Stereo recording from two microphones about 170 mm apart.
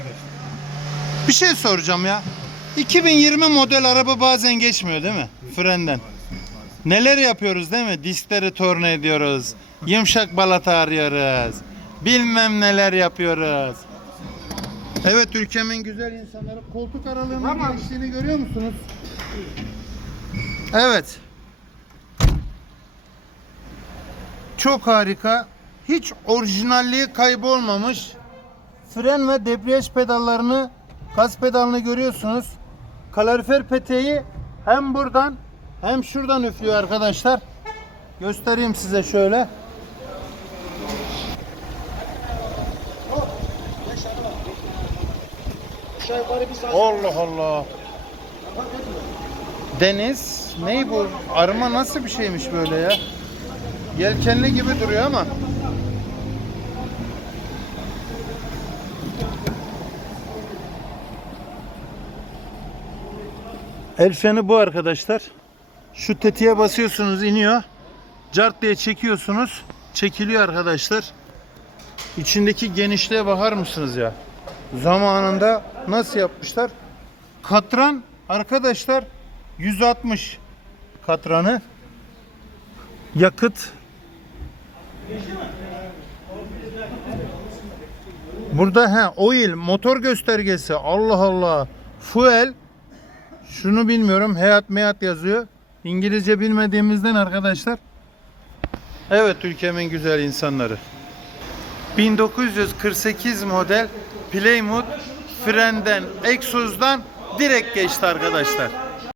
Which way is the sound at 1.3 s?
15° left (ahead or behind).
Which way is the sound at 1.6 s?
30° left (ahead or behind).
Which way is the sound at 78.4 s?
50° left (ahead or behind).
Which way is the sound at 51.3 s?
10° right (ahead or behind).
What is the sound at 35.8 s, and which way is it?
Speech, 40° right (ahead or behind).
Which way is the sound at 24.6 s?
15° right (ahead or behind).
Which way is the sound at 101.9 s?
5° left (ahead or behind).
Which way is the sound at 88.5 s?
20° left (ahead or behind).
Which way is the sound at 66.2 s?
5° right (ahead or behind).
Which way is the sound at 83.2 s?
15° left (ahead or behind).